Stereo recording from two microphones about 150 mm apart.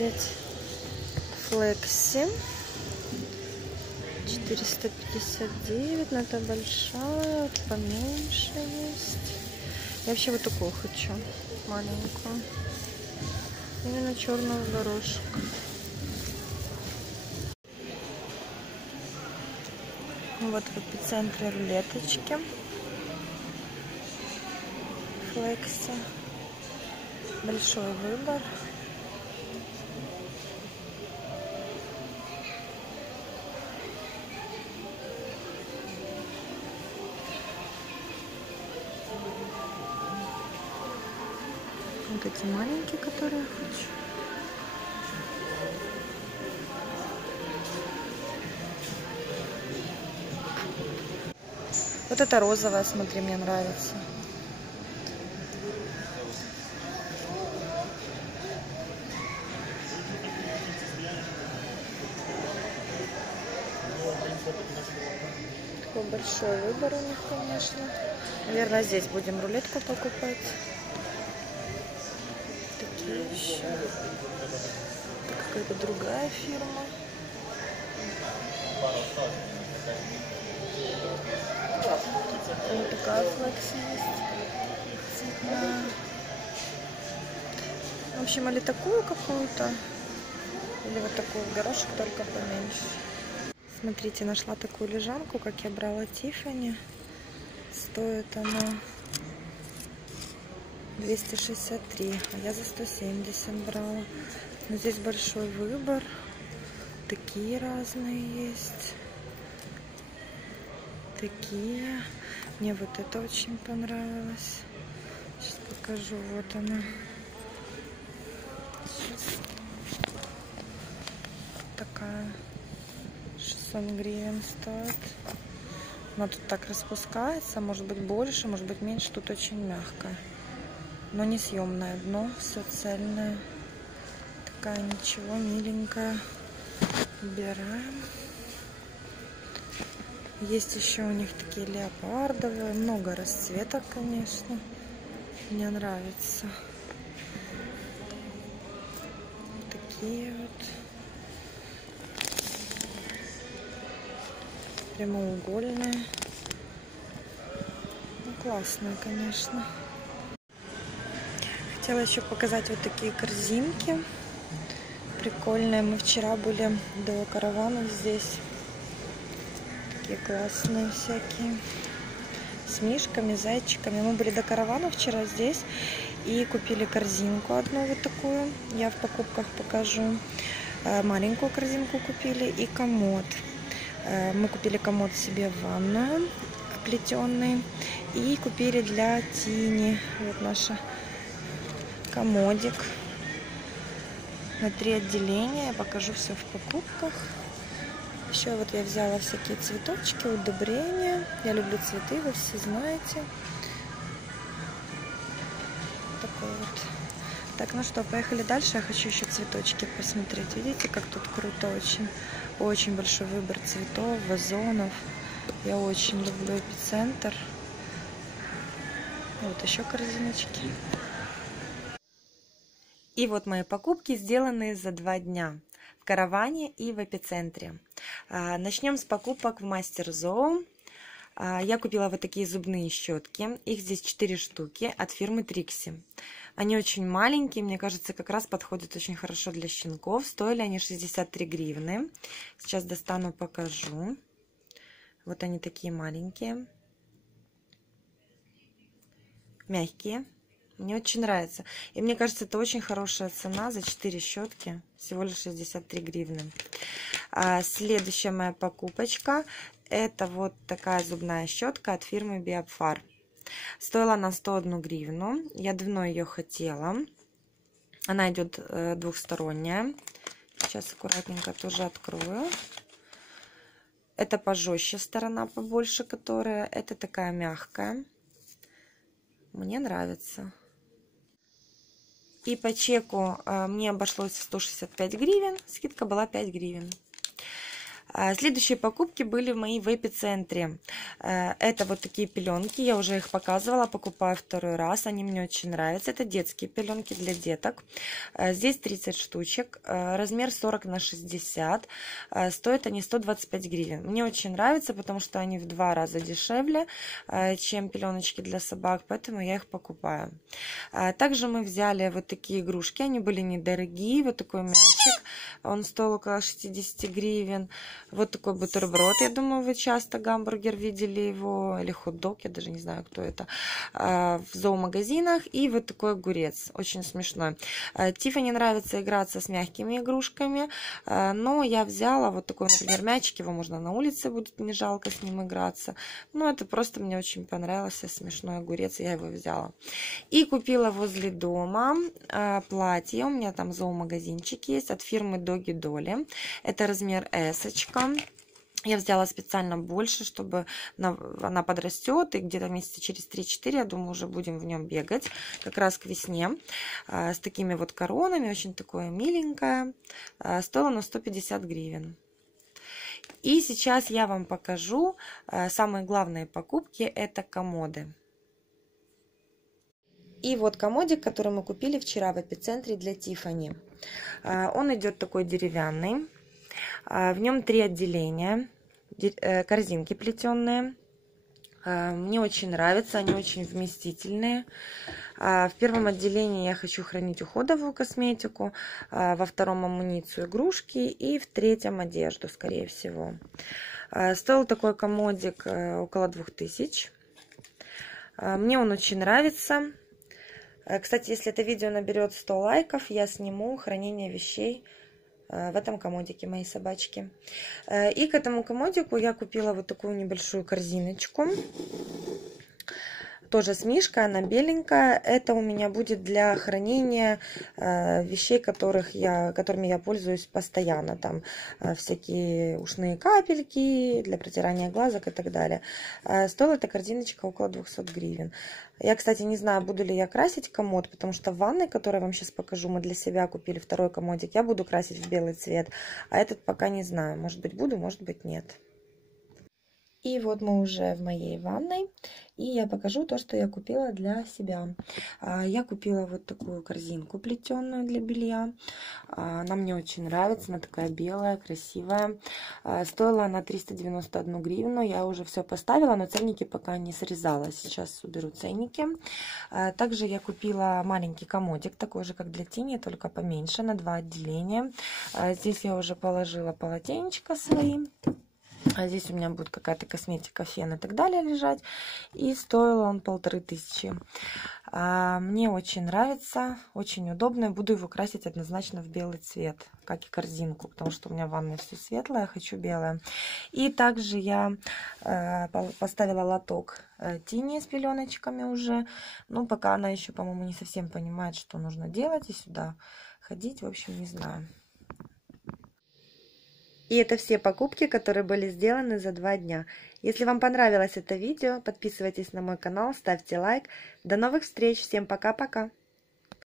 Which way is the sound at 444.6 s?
40° left (ahead or behind).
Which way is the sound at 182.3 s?
10° left (ahead or behind).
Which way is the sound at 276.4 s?
10° left (ahead or behind).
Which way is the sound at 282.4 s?
5° left (ahead or behind).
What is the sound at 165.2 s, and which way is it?
Speech, 10° left (ahead or behind).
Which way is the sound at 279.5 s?
5° left (ahead or behind).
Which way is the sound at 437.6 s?
20° left (ahead or behind).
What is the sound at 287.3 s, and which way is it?
Speech, 5° left (ahead or behind).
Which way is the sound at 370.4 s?
5° left (ahead or behind).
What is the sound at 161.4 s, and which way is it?
Speech, 15° left (ahead or behind).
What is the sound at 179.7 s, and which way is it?
Speech, 10° left (ahead or behind).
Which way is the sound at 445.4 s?
30° left (ahead or behind).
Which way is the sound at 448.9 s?
40° left (ahead or behind).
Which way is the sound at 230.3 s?
10° left (ahead or behind).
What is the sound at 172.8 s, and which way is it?
Speech, 10° left (ahead or behind).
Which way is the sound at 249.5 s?
5° left (ahead or behind).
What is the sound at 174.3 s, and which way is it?
Speech, centre (ahead or behind).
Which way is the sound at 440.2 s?
5° left (ahead or behind).